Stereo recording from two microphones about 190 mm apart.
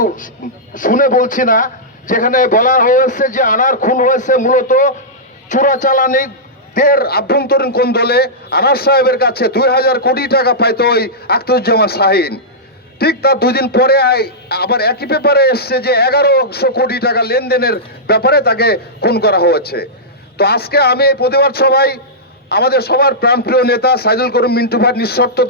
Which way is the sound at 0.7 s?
45° left (ahead or behind).